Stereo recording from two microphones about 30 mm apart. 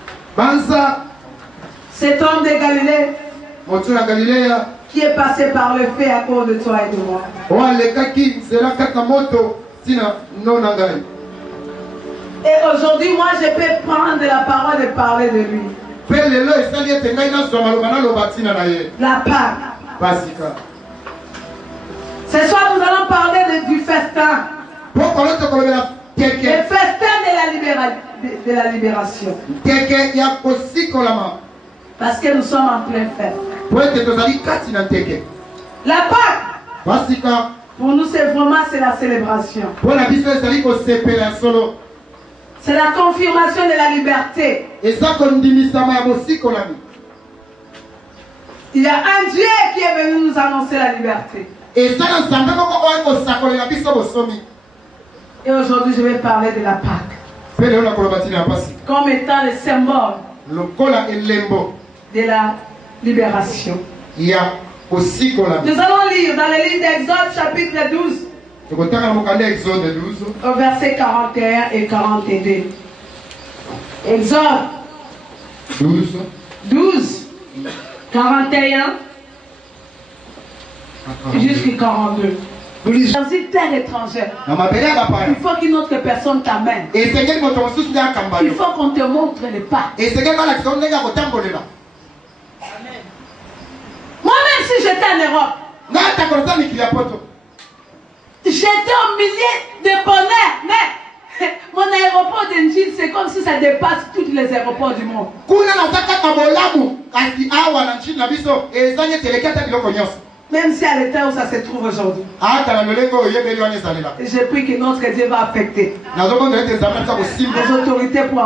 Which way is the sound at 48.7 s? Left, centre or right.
Centre.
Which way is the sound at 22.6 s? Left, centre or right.
Centre.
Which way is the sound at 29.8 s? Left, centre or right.
Centre.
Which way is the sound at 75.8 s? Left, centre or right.
Centre.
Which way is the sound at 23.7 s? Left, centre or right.
Centre.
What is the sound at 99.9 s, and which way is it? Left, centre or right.
Speech, centre.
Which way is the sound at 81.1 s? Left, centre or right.
Centre.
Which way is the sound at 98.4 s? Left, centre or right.
Centre.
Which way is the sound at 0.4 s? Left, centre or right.
Centre.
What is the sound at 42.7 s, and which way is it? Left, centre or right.
A man's voice, centre.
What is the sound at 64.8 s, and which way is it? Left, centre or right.
A man's voice, centre.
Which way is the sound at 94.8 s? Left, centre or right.
Centre.